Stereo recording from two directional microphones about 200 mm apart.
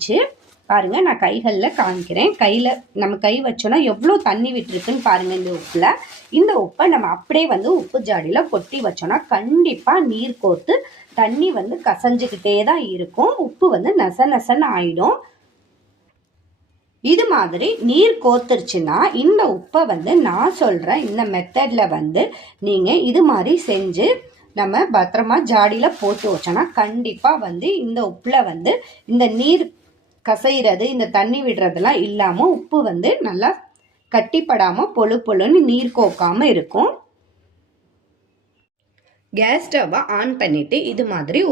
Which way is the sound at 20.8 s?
20° right (ahead or behind).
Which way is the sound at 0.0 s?
30° right (ahead or behind).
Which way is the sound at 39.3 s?
45° right (ahead or behind).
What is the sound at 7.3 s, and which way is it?
Speech, 30° right (ahead or behind).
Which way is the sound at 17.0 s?
30° right (ahead or behind).